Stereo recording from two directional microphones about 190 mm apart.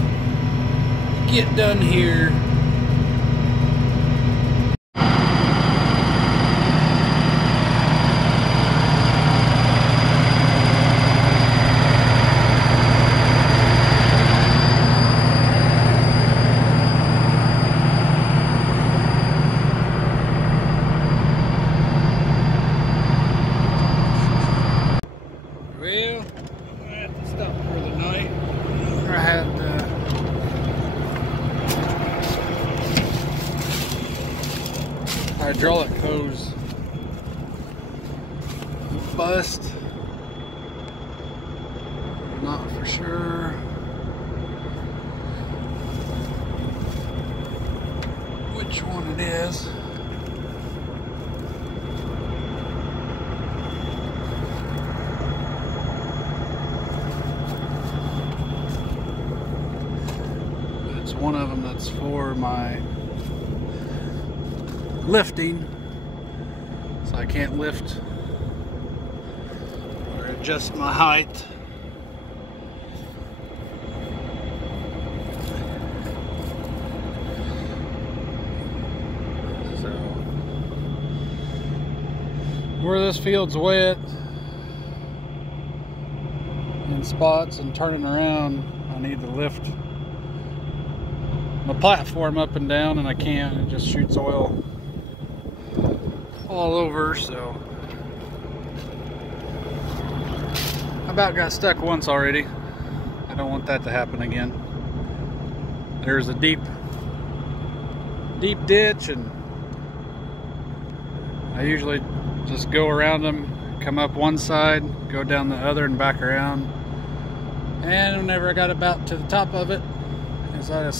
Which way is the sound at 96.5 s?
5° right (ahead or behind).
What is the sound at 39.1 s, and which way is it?
Vehicle, 25° left (ahead or behind).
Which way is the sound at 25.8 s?
30° left (ahead or behind).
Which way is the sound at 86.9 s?
25° left (ahead or behind).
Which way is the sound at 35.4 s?
25° left (ahead or behind).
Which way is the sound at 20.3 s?
5° left (ahead or behind).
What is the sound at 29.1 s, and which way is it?
Vehicle, 20° left (ahead or behind).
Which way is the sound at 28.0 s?
45° left (ahead or behind).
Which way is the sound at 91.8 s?
5° left (ahead or behind).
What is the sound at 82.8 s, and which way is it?
Speech, 5° left (ahead or behind).